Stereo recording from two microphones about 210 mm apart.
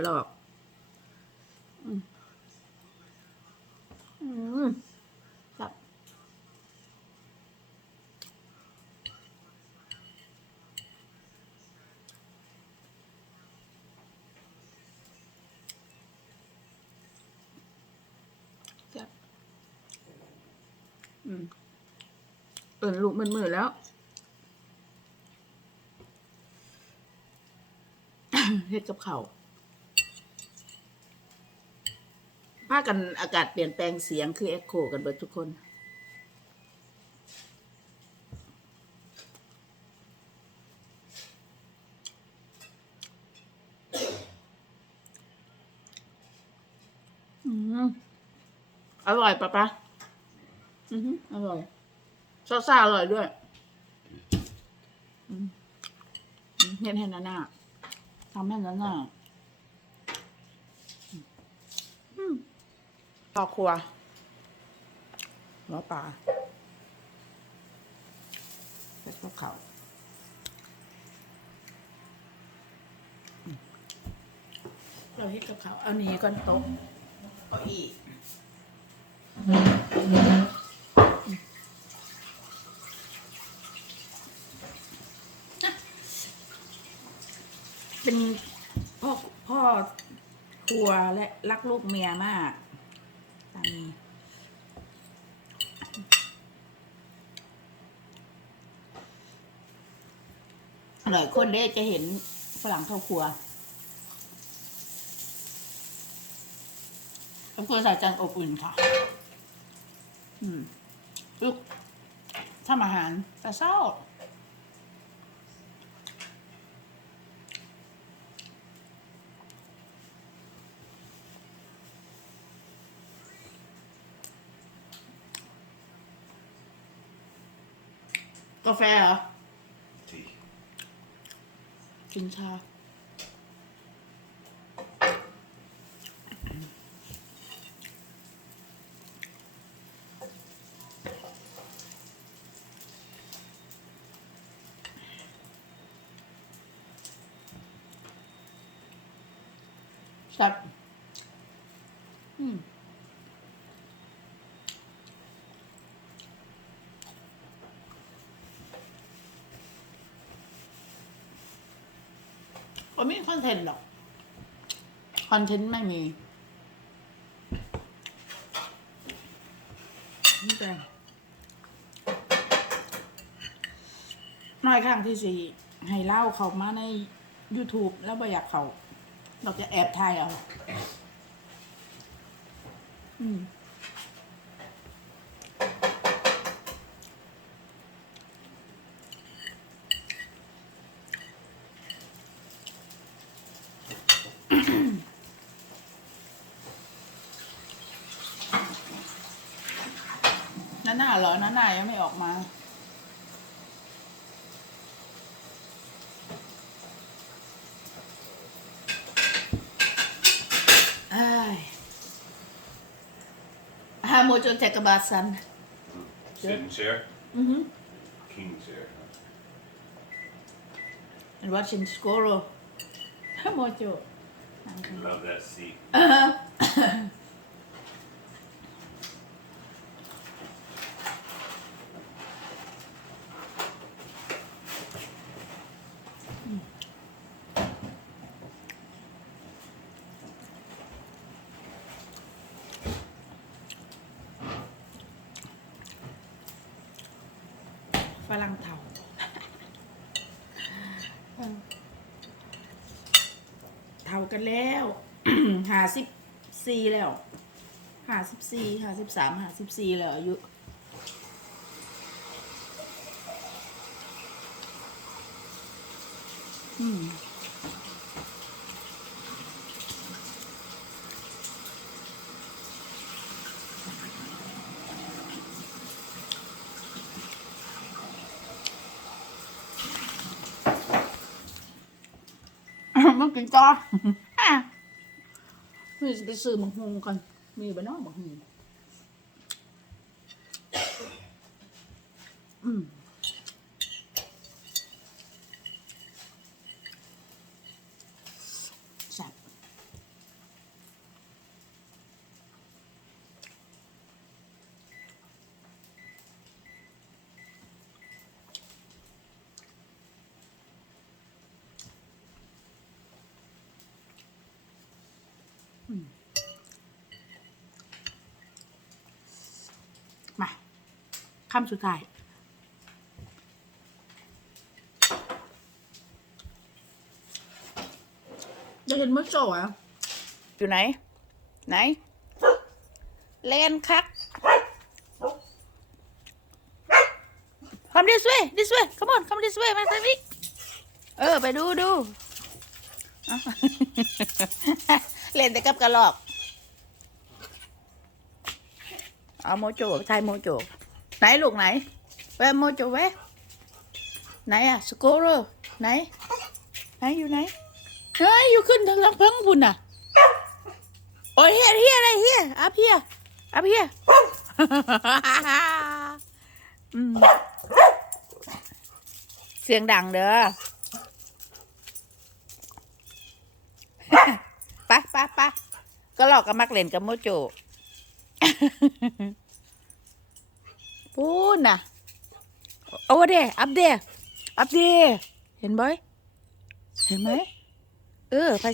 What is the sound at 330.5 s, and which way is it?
Speech, 5° left (ahead or behind).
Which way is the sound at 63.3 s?
Centre (ahead or behind).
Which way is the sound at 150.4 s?
25° left (ahead or behind).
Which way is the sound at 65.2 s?
10° left (ahead or behind).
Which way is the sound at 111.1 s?
30° left (ahead or behind).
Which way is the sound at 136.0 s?
30° left (ahead or behind).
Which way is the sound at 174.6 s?
30° left (ahead or behind).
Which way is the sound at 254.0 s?
35° left (ahead or behind).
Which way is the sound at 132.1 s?
35° left (ahead or behind).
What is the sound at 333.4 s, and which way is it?
Speech, 15° left (ahead or behind).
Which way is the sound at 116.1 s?
30° left (ahead or behind).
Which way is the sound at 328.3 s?
20° left (ahead or behind).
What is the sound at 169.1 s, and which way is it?
Music, 35° left (ahead or behind).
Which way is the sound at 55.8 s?
5° right (ahead or behind).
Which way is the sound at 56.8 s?
5° right (ahead or behind).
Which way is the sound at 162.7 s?
35° left (ahead or behind).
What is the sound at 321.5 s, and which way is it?
Speech, 5° left (ahead or behind).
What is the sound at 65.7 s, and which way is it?
Speech, 10° left (ahead or behind).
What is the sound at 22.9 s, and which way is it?
A woman's voice, 5° right (ahead or behind).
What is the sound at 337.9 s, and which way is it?
Speech, 10° left (ahead or behind).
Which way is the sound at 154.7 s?
25° left (ahead or behind).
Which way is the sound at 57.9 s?
5° left (ahead or behind).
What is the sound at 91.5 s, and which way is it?
A woman's voice, 35° left (ahead or behind).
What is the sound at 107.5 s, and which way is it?
Speech, 30° left (ahead or behind).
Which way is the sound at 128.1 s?
40° left (ahead or behind).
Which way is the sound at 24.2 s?
5° right (ahead or behind).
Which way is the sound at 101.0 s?
30° left (ahead or behind).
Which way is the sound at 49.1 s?
5° right (ahead or behind).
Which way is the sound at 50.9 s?
Centre (ahead or behind).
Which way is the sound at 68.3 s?
20° left (ahead or behind).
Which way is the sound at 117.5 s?
30° left (ahead or behind).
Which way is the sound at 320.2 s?
15° left (ahead or behind).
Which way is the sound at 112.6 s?
30° left (ahead or behind).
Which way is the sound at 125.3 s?
40° left (ahead or behind).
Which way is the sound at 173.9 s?
30° left (ahead or behind).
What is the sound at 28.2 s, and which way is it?
Speech, 5° right (ahead or behind).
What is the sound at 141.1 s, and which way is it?
Frying, 30° left (ahead or behind).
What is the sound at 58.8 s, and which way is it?
Speech, 25° right (ahead or behind).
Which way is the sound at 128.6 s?
40° left (ahead or behind).